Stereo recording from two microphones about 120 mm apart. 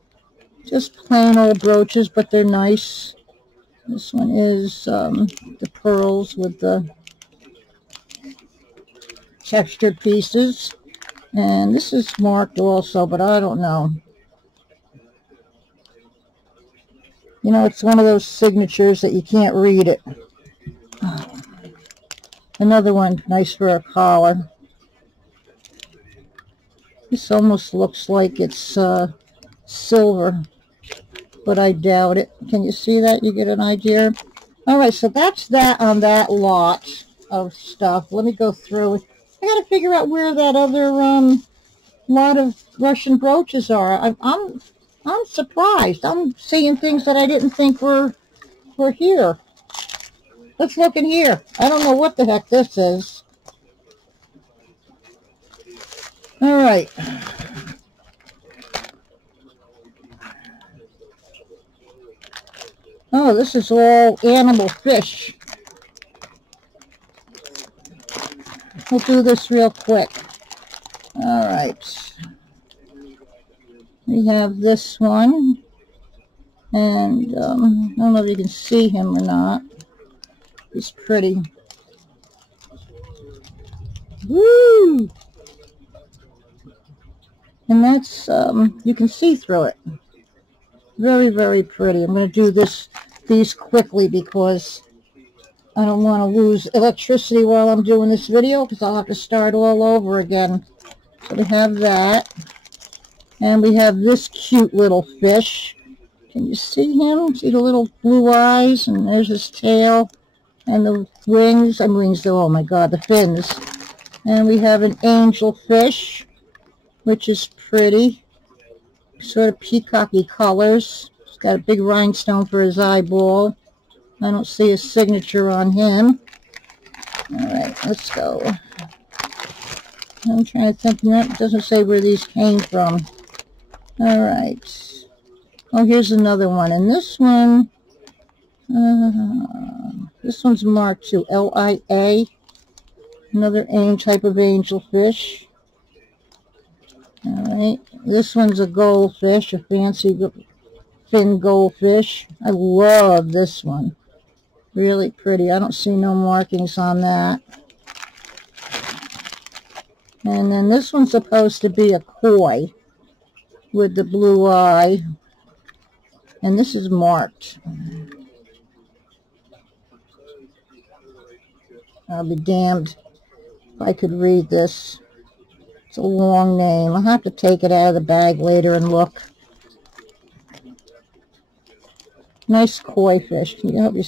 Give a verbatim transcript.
just plain old brooches, but they're nice. This one is um, the pearls with the textured pieces. And this is marked also, but I don't know. You know, it's one of those signatures that you can't read it. Oh. Another one, nice for a collar. This almost looks like it's uh, silver, but I doubt it. Can you see that? You get an idea? All right, so that's that on that lot of stuff. Let me go through it. I got to figure out where that other um, lot of Russian brooches are. I, I'm I'm surprised. I'm seeing things that I didn't think were were here. Let's look in here. I don't know what the heck this is. All right. Oh, this is all animal fish. We'll do this real quick. All right. We have this one. And um, I don't know if you can see him or not. He's pretty. Woo! And that's, um, you can see through it. Very, very pretty. I'm going to do this, these quickly because I don't want to lose electricity while I'm doing this video because I'll have to start all over again. So we have that. And we have this cute little fish. Can you see him? See the little blue eyes? And there's his tail. And the wings. And wings, oh my god, the fins. And we have an angel fish, which is pretty. Sort of peacocky colors. He's got a big rhinestone for his eyeball. I don't see a signature on him. Alright, let's go. I'm trying to think. It doesn't say where these came from. Alright. Oh, here's another one. And this one, uh, this one's marked to L I A. Another angel, type of angelfish. Alright. This one's a goldfish, a fancy fin goldfish. I love this one. Really pretty. I don't see no markings on that. And then this one's supposed to be a koi with the blue eye. And this is marked. I'll be damned if I could read this. It's a long name. I'll have to take it out of the bag later and look. Nice koi fish. Can you help you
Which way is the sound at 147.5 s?
45° left (ahead or behind).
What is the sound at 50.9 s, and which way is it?
Speech, 45° left (ahead or behind).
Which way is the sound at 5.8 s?
40° left (ahead or behind).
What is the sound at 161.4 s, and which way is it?
Speech, 40° left (ahead or behind).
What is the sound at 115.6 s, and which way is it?
Speech, 35° left (ahead or behind).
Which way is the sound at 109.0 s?
45° left (ahead or behind).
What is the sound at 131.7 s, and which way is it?
Speech, 45° left (ahead or behind).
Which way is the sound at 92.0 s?
45° left (ahead or behind).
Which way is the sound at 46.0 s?
45° left (ahead or behind).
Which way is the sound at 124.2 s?
45° left (ahead or behind).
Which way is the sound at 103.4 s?
45° left (ahead or behind).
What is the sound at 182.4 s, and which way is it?
Speech, 40° left (ahead or behind).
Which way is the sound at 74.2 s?
45° left (ahead or behind).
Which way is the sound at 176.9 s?
40° left (ahead or behind).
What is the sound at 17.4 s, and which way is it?
Speech, 40° left (ahead or behind).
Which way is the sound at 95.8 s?
45° left (ahead or behind).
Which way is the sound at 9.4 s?
45° left (ahead or behind).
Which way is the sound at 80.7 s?
45° left (ahead or behind).